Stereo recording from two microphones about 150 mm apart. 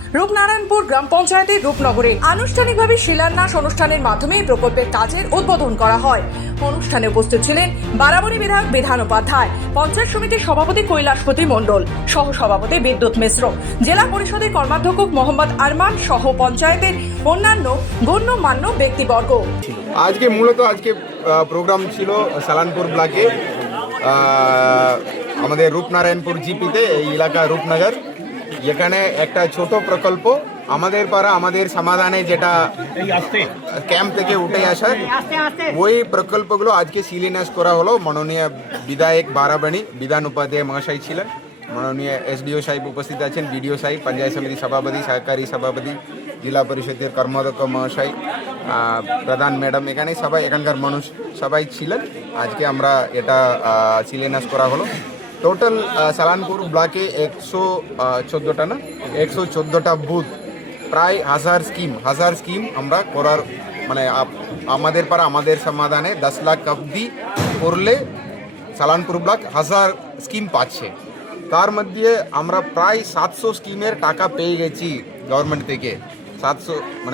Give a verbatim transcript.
রূপনারায়ণপুর গ্রাম পঞ্চায়েতের রূপনগরে আনুষ্ঠানিকভাবে শিলান্যাস অনুষ্ঠানের মাধ্যমে এই প্রকল্পের কাজের উদ্বোধন করা হয়। অনুষ্ঠানে উপস্থিত ছিলেন বারাবণী বিধায়ক বিধান উপাধ্যায়, পঞ্চায়েত সমিতির সভাপতি কৈলাসপতি মণ্ডল, সহ সভাপতি বিদ্যুৎ মিশ্র, জেলা পরিষদের কর্মাধ্যক্ষ মোহাম্মদ আরমান সহ পঞ্চায়েতের অন্যান্য গণ্যমান্য ব্যক্তিবর্গ। আজকে মূলত আজকে প্রোগ্রাম ছিল সালানপুর ব্লকে আমাদের রূপনারায়ণপুর জিপিতে, এই এলাকা রূপনগর। এখানে একটা ছোট প্রকল্প আমাদের পাড়া আমাদের সমাধানে যেটা ক্যাম্প থেকে উঠে আসার ওই প্রকল্পগুলো আজকে শিলান্যাস করা হলো। মাননীয় বিধায়ক বারাবণী বিধান উপাধ্যায় মহাশয় ছিলেন, মাননীয় এসডিও সাহেব উপস্থিত আছেন, বিডিও সাহেব, পঞ্চায়েত সমিতি সভাপতি, সহকারী সভাপতি, জেলা পরিষদের কর্মাধ্যক্ষ মহাশয়, প্রধান ম্যাডাম, এখানে সবাই এখানকার মানুষ সবাই ছিলেন। আজকে আমরা এটা শিলান্যাস করা হলো। টোটাল সালানপুর ব্লকে একশো চোদ্দোটা না একশো চোদ্দোটা বুথ, প্রায় হাজার স্কিম হাজার স্কিম আমরা করার মানে আমাদের পাড়া আমাদের সমাধানে দশ লাখ অবধি করলে সালানপুর ব্লক হাজার স্কিম পাচ্ছে। তার মধ্যে আমরা প্রায় সাতশো স্কিমের টাকা পেয়ে গেছি গভর্নমেন্ট থেকে। সাতশো মানে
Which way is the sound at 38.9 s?
40° left (ahead or behind).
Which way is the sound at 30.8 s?
40° left (ahead or behind).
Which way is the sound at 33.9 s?
40° left (ahead or behind).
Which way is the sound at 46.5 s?
45° left (ahead or behind).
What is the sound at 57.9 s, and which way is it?
Speech, 35° left (ahead or behind).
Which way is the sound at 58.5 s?
20° left (ahead or behind).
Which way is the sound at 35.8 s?
35° left (ahead or behind).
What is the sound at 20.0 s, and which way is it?
A man's voice, 40° left (ahead or behind).